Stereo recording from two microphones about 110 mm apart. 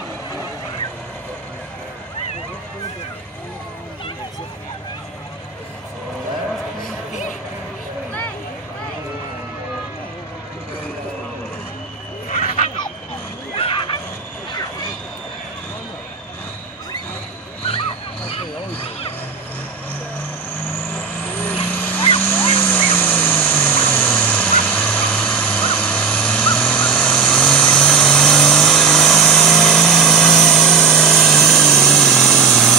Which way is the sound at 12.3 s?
80° left.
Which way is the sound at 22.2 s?
20° left (ahead or behind).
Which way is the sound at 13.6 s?
55° left (ahead or behind).